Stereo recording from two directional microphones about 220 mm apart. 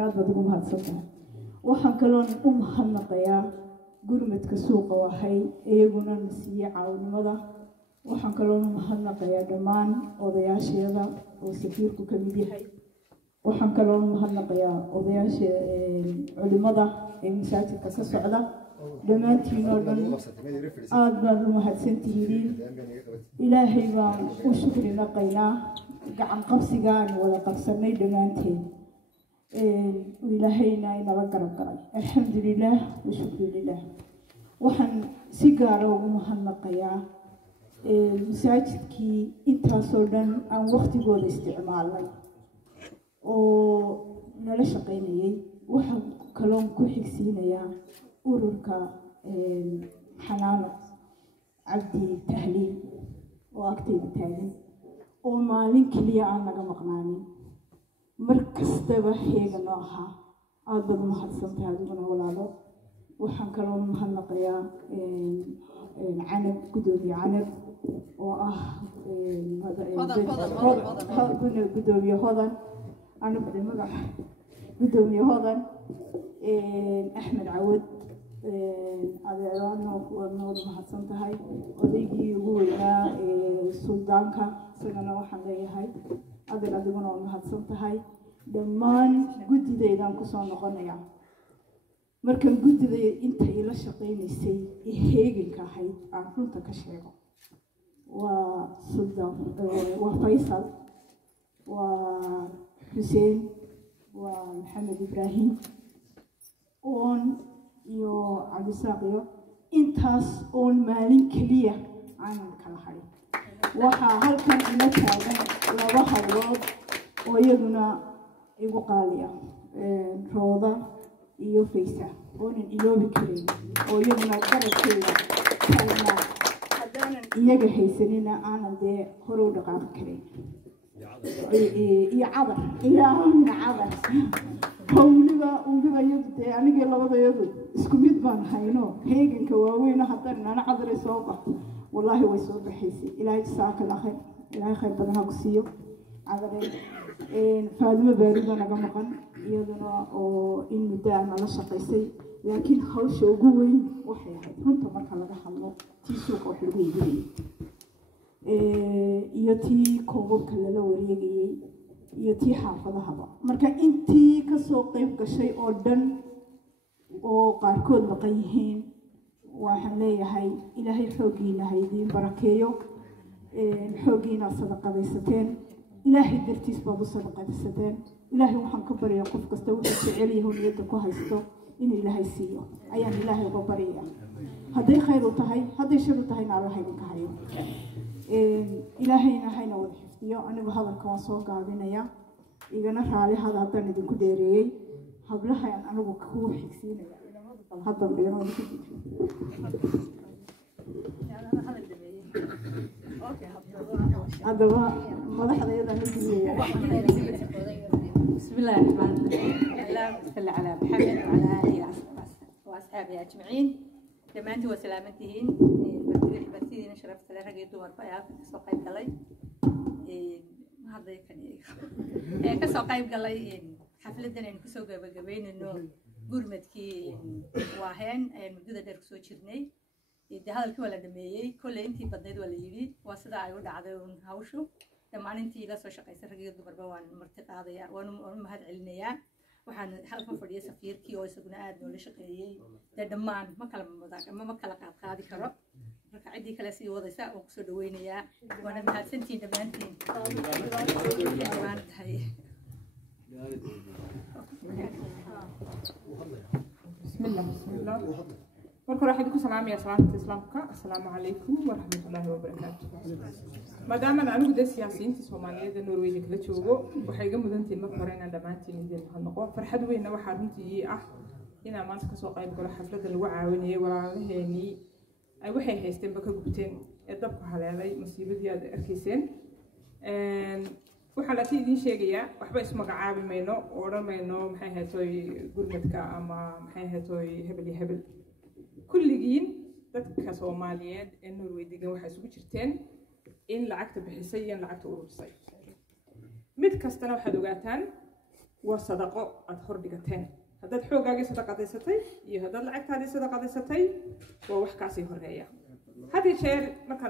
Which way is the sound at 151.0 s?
20° right (ahead or behind).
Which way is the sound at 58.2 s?
25° right (ahead or behind).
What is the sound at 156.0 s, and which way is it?
Speech, centre (ahead or behind).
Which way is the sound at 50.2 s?
35° right (ahead or behind).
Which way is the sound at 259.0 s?
5° right (ahead or behind).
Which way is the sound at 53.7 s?
35° right (ahead or behind).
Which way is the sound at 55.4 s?
25° right (ahead or behind).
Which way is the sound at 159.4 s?
35° right (ahead or behind).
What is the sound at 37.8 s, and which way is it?
Speech, 35° right (ahead or behind).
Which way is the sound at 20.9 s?
35° right (ahead or behind).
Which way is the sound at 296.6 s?
5° left (ahead or behind).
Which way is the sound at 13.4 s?
35° right (ahead or behind).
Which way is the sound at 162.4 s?
35° right (ahead or behind).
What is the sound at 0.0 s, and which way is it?
Speech, 40° right (ahead or behind).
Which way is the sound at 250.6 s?
15° left (ahead or behind).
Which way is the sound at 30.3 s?
40° right (ahead or behind).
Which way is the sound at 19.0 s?
40° right (ahead or behind).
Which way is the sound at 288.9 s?
Centre (ahead or behind).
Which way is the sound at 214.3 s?
Centre (ahead or behind).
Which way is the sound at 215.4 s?
35° right (ahead or behind).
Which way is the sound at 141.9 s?
35° right (ahead or behind).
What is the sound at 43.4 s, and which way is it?
Speech, 35° right (ahead or behind).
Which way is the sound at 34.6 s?
35° right (ahead or behind).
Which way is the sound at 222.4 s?
5° right (ahead or behind).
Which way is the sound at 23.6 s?
40° right (ahead or behind).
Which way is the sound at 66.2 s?
40° right (ahead or behind).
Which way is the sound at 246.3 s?
Centre (ahead or behind).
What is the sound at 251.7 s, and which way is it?
Speech, centre (ahead or behind).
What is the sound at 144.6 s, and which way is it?
A woman's voice, 30° right (ahead or behind).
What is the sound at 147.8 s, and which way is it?
A woman's voice, 30° right (ahead or behind).